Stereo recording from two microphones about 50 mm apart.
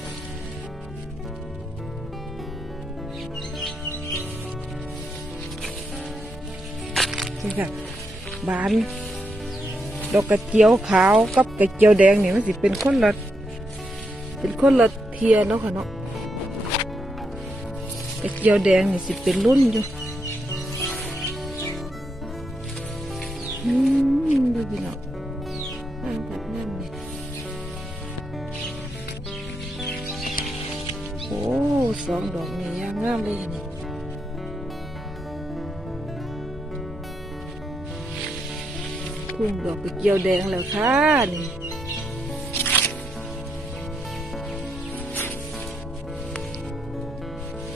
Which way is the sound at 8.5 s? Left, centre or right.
Right.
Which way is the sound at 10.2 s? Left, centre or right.
Right.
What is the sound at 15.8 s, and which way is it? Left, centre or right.
Music, centre.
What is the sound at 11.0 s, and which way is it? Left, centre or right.
Speech, right.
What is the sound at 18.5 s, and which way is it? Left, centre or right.
Speech, centre.